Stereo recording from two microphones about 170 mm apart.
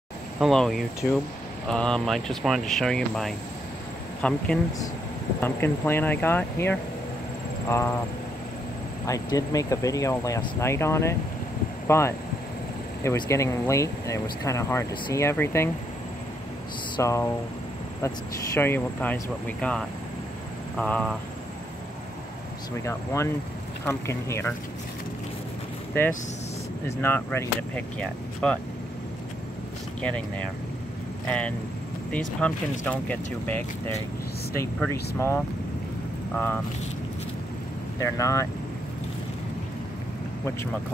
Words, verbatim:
Hello YouTube, um, I just wanted to show you my pumpkins, pumpkin plant I got here. Uh, I did make a video last night on it, but it was getting late and it was kind of hard to see everything. So, let's show you what, guys what we got. Uh, so we got one pumpkin here. This is not ready to pick yet, but it's getting there. And these pumpkins don't get too big. They stay pretty small. Um, they're not whatchamacallit.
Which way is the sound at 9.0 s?
20° left (ahead or behind).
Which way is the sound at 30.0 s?
5° left (ahead or behind).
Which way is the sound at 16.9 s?
15° left (ahead or behind).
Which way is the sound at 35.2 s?
15° left (ahead or behind).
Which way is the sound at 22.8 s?
15° left (ahead or behind).